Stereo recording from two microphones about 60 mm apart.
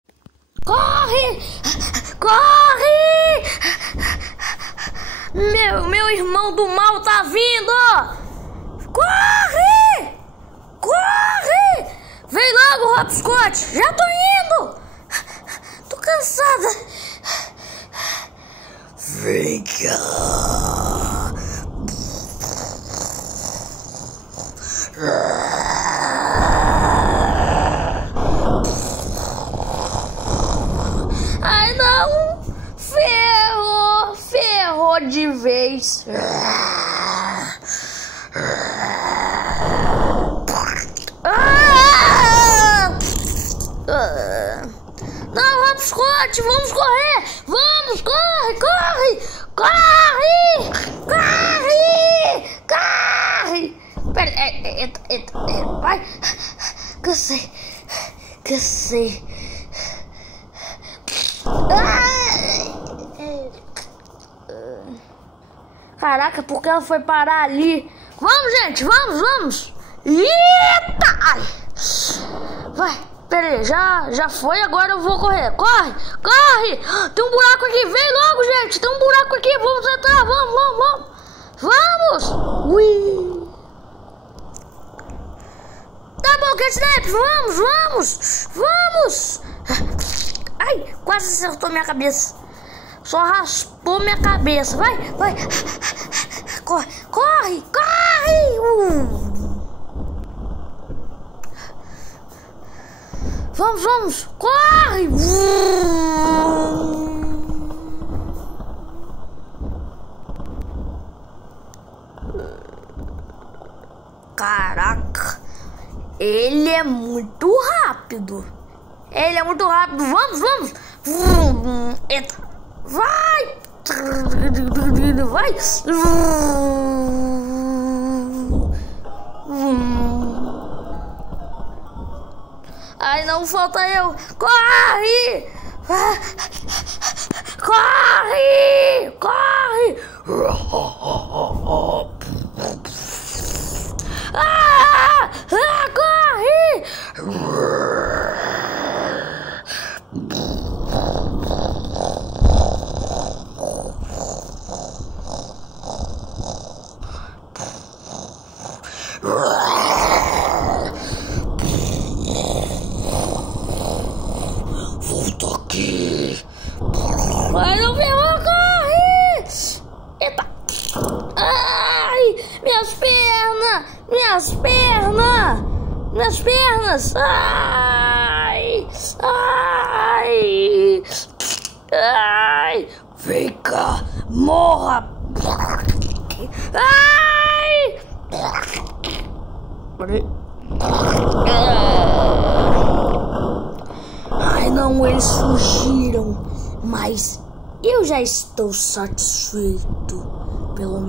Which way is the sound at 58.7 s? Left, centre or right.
Right.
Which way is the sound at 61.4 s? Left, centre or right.
Centre.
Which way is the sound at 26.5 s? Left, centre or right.
Right.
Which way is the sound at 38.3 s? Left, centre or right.
Left.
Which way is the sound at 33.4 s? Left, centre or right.
Left.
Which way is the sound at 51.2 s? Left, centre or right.
Centre.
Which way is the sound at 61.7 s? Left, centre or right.
Left.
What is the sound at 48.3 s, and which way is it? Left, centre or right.
Speech, left.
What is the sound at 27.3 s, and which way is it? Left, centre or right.
Grunt, centre.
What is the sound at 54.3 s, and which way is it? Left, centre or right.
Speech, left.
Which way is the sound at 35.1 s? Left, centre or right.
Left.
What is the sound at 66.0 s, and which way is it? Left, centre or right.
A woman's voice, right.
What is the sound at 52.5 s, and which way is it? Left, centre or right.
Screaming, left.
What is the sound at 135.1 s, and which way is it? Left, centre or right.
Gasp, centre.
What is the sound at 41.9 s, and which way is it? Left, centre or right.
Baby cry, centre.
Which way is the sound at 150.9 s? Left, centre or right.
Right.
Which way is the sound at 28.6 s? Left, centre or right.
Left.